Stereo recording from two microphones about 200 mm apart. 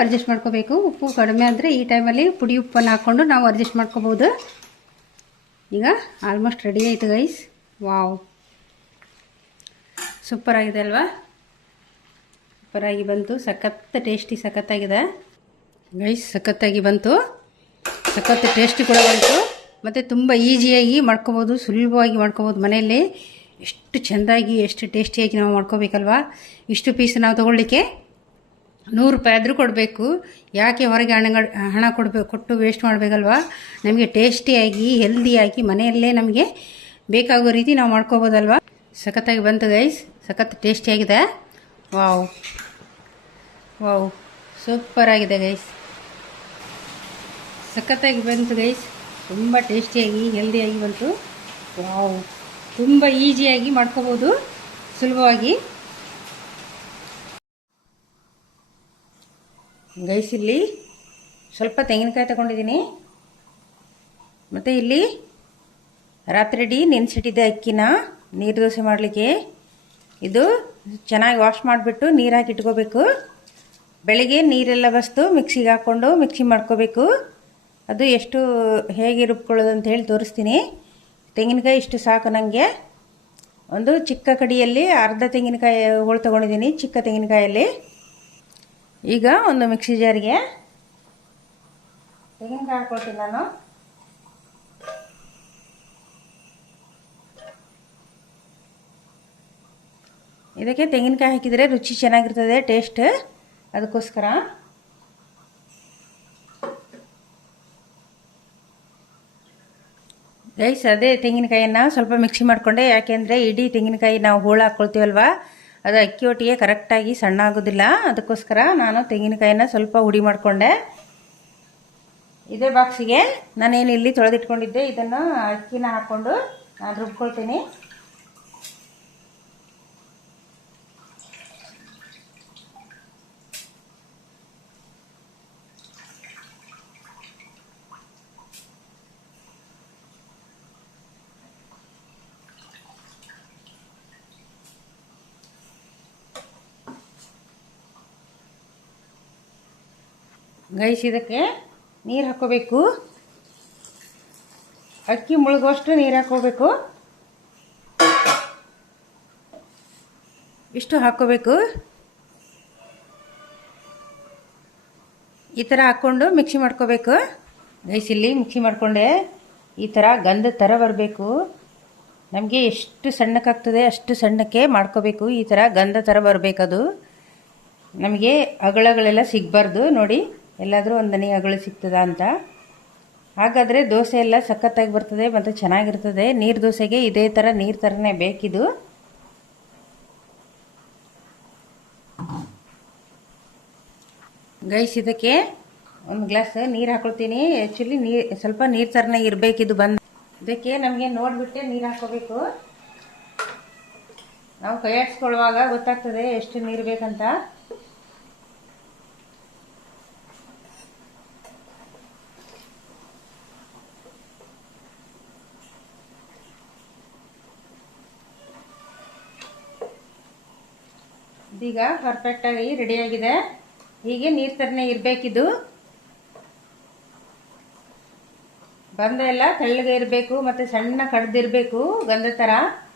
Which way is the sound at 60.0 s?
25° left (ahead or behind).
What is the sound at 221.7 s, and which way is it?
A woman's voice, 30° left (ahead or behind).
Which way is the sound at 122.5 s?
20° left (ahead or behind).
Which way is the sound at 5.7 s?
50° left (ahead or behind).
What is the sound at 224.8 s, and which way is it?
A woman's voice, 35° left (ahead or behind).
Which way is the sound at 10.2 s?
55° left (ahead or behind).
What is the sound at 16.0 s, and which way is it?
A woman's voice, 45° left (ahead or behind).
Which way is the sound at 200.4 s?
35° left (ahead or behind).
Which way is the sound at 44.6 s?
40° left (ahead or behind).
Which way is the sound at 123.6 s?
50° left (ahead or behind).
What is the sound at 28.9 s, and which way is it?
A woman's voice, 45° left (ahead or behind).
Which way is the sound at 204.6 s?
25° left (ahead or behind).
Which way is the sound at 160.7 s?
50° left (ahead or behind).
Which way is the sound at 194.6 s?
55° left (ahead or behind).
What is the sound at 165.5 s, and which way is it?
Speech, 50° left (ahead or behind).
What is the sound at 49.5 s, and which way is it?
A woman's voice, 30° right (ahead or behind).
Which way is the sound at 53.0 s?
30° right (ahead or behind).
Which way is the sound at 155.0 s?
30° left (ahead or behind).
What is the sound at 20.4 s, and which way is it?
A woman's voice, 45° left (ahead or behind).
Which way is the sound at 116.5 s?
50° left (ahead or behind).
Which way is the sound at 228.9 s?
30° left (ahead or behind).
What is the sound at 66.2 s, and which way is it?
A woman's voice, 45° left (ahead or behind).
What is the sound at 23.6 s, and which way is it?
A woman's voice, 50° left (ahead or behind).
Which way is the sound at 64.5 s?
45° left (ahead or behind).